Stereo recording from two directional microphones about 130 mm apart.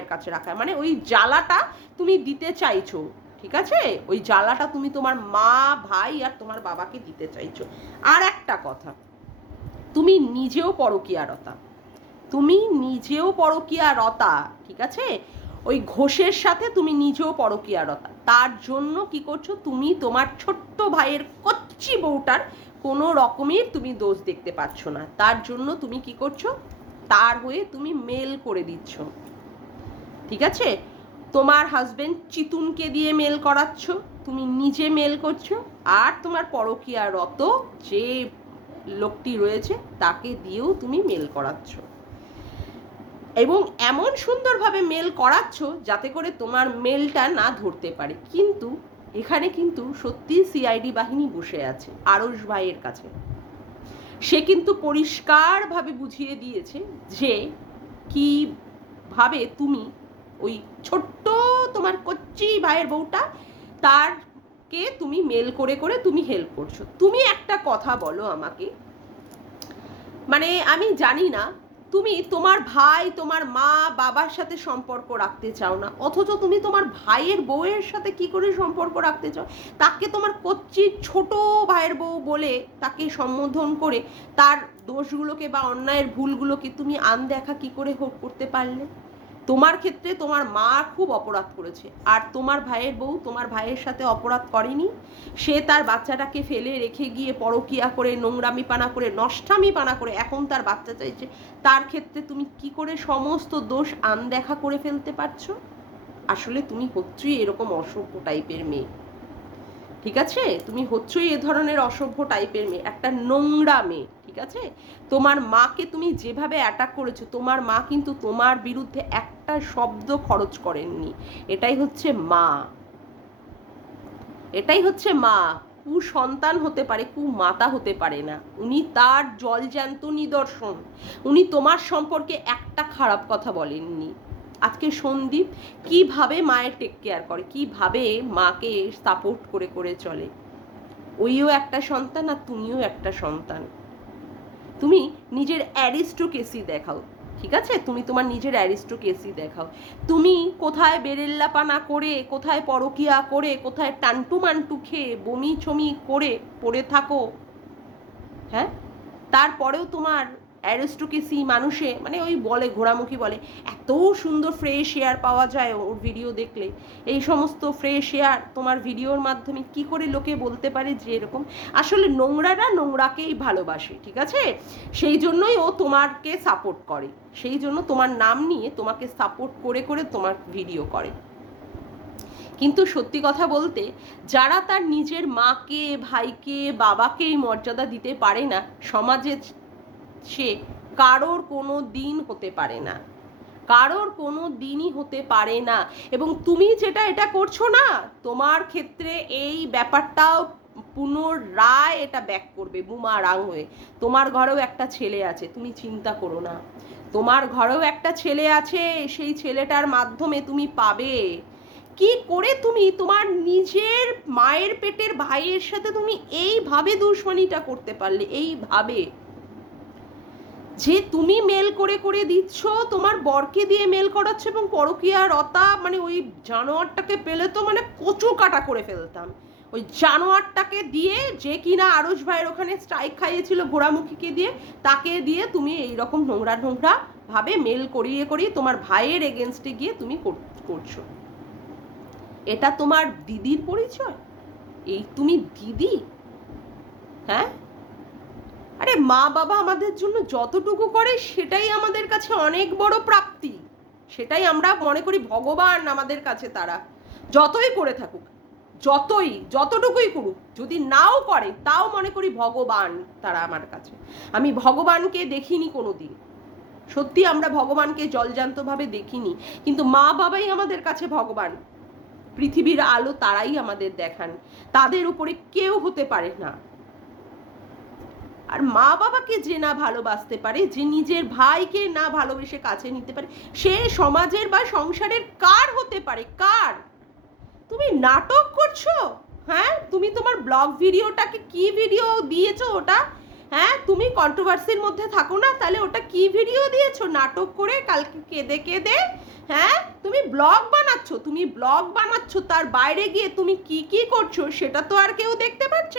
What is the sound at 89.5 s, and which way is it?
A woman's voice, 25° right (ahead or behind).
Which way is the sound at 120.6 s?
30° right (ahead or behind).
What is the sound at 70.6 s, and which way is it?
A woman's voice, 15° right (ahead or behind).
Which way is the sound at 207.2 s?
20° right (ahead or behind).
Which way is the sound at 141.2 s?
25° right (ahead or behind).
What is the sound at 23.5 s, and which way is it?
A woman's voice, 20° right (ahead or behind).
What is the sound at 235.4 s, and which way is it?
A woman's voice, 20° right (ahead or behind).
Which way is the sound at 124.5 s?
25° right (ahead or behind).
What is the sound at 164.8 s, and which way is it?
A woman's voice, 25° right (ahead or behind).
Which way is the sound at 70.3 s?
15° right (ahead or behind).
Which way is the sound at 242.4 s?
25° right (ahead or behind).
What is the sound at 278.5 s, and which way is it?
A woman's voice, 30° right (ahead or behind).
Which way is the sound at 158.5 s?
25° right (ahead or behind).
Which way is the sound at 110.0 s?
25° right (ahead or behind).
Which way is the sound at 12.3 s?
20° right (ahead or behind).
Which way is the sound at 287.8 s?
25° right (ahead or behind).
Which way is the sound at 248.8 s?
20° right (ahead or behind).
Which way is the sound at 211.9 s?
25° right (ahead or behind).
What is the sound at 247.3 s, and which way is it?
A woman's voice, 25° right (ahead or behind).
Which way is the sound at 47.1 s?
25° right (ahead or behind).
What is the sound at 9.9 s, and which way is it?
Speech, 20° right (ahead or behind).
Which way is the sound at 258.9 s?
20° right (ahead or behind).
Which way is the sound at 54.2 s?
25° right (ahead or behind).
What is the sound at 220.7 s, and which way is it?
A woman's voice, 20° right (ahead or behind).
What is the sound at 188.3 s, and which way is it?
A woman's voice, 25° right (ahead or behind).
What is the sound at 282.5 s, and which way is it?
A woman's voice, 25° right (ahead or behind).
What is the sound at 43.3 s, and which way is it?
A woman's voice, 25° right (ahead or behind).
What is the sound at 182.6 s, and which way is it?
A woman's voice, 25° right (ahead or behind).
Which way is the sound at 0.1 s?
25° right (ahead or behind).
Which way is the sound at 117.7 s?
20° right (ahead or behind).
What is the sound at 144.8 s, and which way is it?
A woman's voice, 25° right (ahead or behind).